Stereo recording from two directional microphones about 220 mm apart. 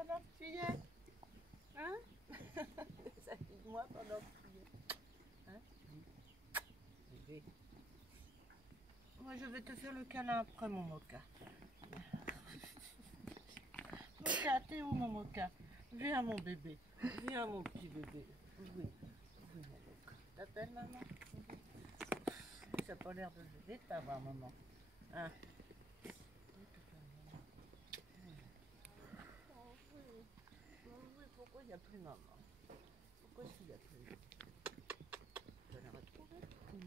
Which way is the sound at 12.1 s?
30° right (ahead or behind).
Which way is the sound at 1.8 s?
10° right (ahead or behind).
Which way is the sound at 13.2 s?
5° left (ahead or behind).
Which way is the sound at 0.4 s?
5° right (ahead or behind).